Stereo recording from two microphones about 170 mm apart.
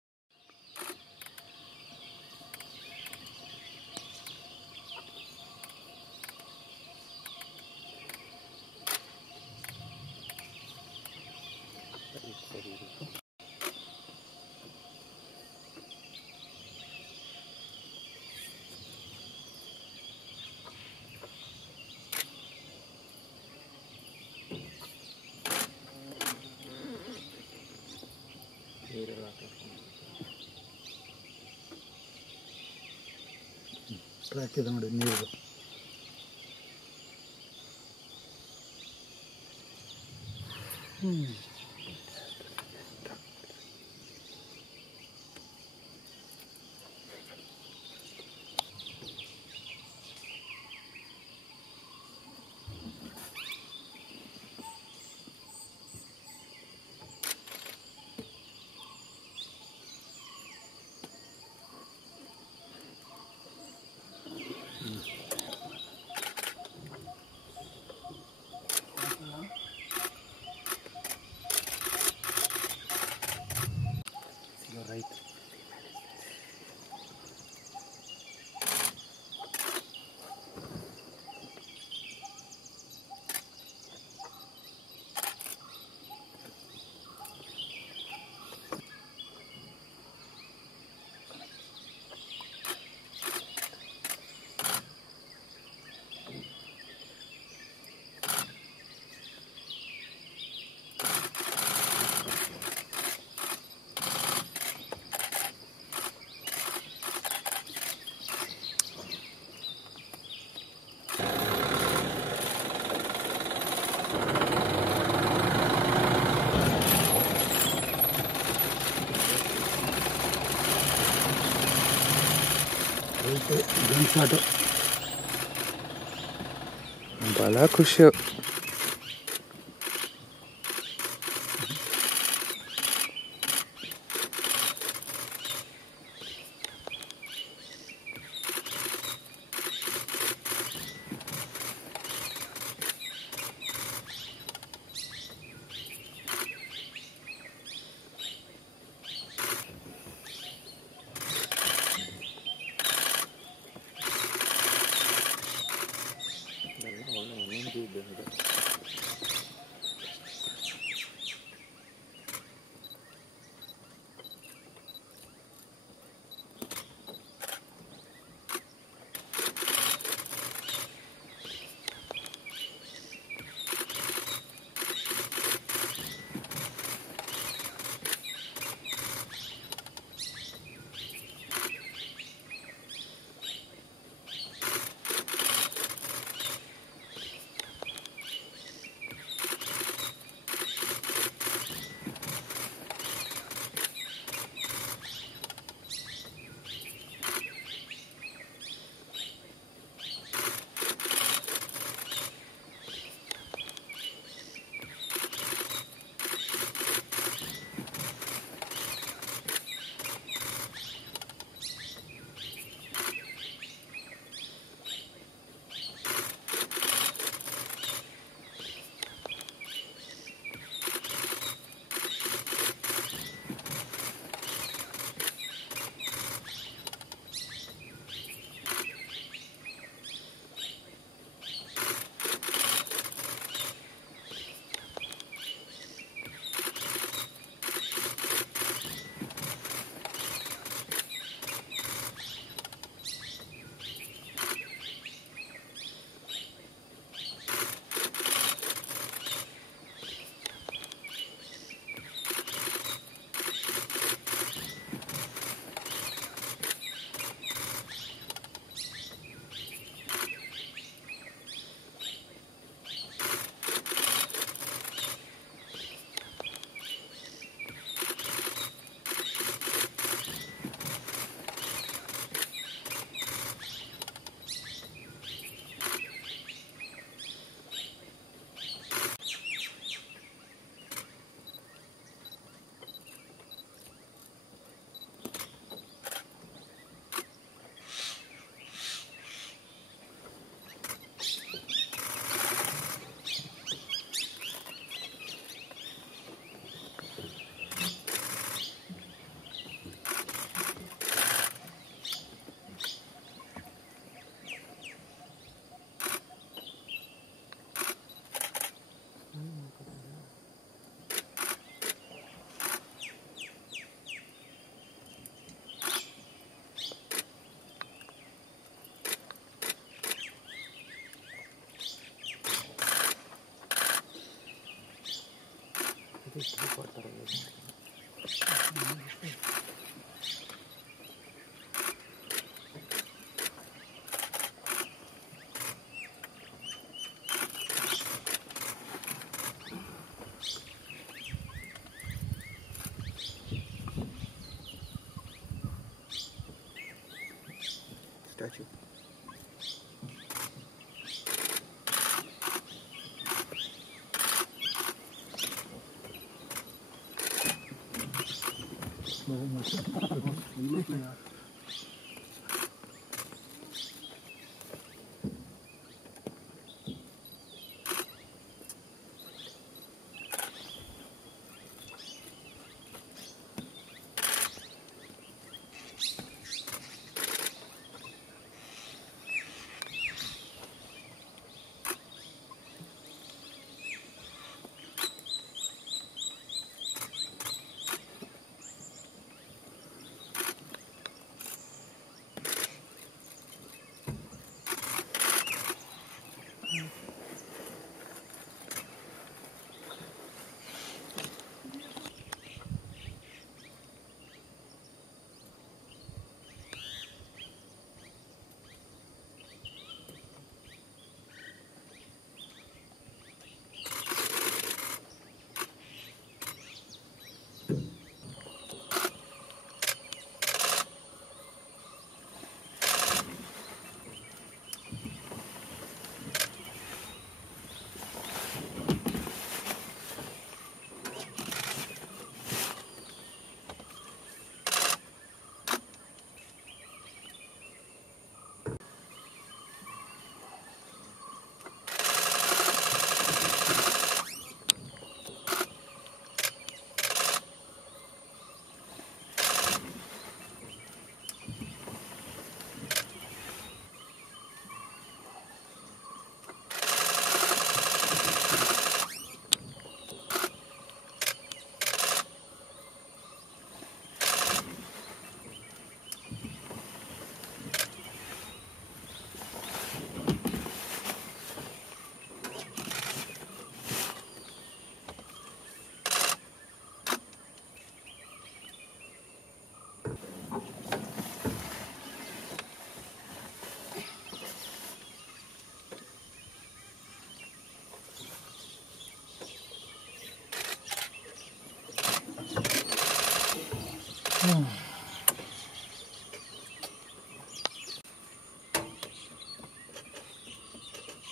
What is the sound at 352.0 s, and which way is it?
Camera, 25° left (ahead or behind).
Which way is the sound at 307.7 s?
15° left (ahead or behind).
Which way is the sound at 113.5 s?
25° right (ahead or behind).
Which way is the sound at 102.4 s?
30° left (ahead or behind).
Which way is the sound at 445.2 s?
Centre (ahead or behind).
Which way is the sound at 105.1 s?
30° left (ahead or behind).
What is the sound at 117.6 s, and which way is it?
Vehicle, 10° left (ahead or behind).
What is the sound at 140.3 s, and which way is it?
Patter, 15° left (ahead or behind).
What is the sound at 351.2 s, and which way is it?
Typewriter, 15° left (ahead or behind).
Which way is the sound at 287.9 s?
Centre (ahead or behind).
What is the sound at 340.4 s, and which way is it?
Chirp, centre (ahead or behind).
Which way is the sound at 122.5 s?
30° left (ahead or behind).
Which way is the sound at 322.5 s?
15° left (ahead or behind).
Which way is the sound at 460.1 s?
Centre (ahead or behind).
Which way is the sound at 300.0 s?
15° left (ahead or behind).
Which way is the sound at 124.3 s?
30° left (ahead or behind).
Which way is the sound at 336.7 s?
Centre (ahead or behind).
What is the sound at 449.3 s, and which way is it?
Machine gun, centre (ahead or behind).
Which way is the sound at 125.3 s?
20° left (ahead or behind).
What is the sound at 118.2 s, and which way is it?
Vehicle, 25° left (ahead or behind).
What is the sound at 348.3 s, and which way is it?
Speech, 10° left (ahead or behind).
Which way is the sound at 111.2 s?
15° right (ahead or behind).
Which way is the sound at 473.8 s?
Centre (ahead or behind).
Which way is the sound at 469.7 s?
Centre (ahead or behind).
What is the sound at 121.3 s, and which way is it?
Vehicle, 15° left (ahead or behind).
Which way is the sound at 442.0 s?
Centre (ahead or behind).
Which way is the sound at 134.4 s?
30° left (ahead or behind).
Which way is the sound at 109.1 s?
Centre (ahead or behind).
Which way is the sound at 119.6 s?
25° left (ahead or behind).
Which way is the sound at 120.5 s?
20° left (ahead or behind).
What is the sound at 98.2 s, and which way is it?
Mechanisms, 30° left (ahead or behind).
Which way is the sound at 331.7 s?
15° left (ahead or behind).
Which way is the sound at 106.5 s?
30° left (ahead or behind).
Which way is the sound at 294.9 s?
Centre (ahead or behind).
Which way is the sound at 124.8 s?
30° left (ahead or behind).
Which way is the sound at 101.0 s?
30° left (ahead or behind).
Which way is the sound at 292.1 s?
10° left (ahead or behind).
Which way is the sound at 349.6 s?
Centre (ahead or behind).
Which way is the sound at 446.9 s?
Centre (ahead or behind).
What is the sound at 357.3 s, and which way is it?
Vehicle, 15° left (ahead or behind).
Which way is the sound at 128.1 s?
15° left (ahead or behind).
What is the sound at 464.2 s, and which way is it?
Machine gun, centre (ahead or behind).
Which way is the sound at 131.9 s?
30° left (ahead or behind).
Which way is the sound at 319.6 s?
15° left (ahead or behind).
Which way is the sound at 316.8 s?
Centre (ahead or behind).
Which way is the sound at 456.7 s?
Centre (ahead or behind).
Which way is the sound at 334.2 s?
15° left (ahead or behind).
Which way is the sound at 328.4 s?
20° left (ahead or behind).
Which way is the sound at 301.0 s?
20° left (ahead or behind).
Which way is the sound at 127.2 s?
10° left (ahead or behind).